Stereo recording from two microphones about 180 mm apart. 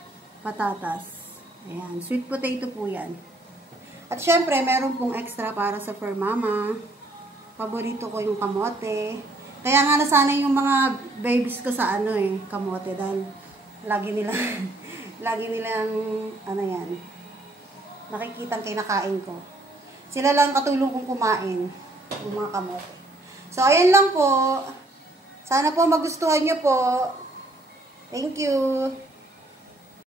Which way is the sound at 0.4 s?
10° right (ahead or behind).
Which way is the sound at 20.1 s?
15° right (ahead or behind).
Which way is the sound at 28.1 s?
15° right (ahead or behind).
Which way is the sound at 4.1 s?
15° right (ahead or behind).